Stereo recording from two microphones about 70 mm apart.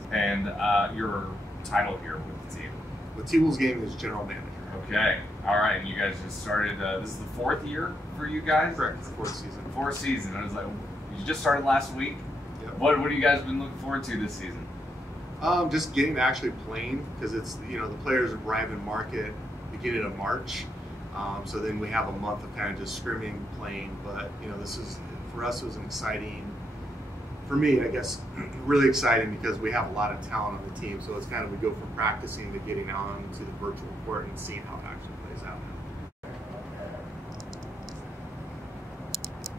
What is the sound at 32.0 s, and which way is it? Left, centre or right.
A man's voice, right.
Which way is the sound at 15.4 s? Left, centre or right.
Centre.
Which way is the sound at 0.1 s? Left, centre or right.
Centre.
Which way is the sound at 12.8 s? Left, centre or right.
Centre.